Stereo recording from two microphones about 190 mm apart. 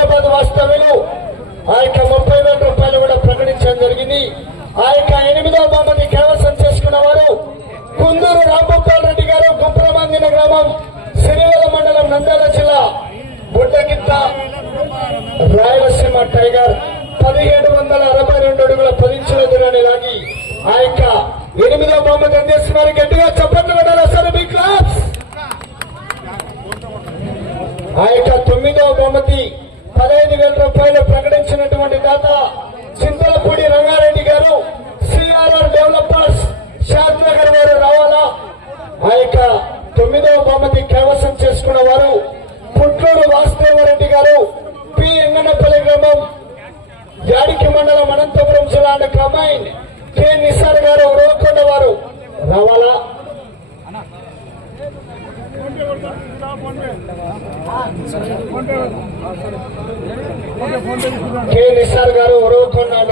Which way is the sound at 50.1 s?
65° right (ahead or behind).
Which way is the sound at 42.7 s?
65° right (ahead or behind).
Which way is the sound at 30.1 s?
65° right (ahead or behind).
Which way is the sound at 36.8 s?
65° right (ahead or behind).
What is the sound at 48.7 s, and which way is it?
Music, 65° right (ahead or behind).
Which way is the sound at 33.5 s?
65° right (ahead or behind).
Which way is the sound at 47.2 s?
65° right (ahead or behind).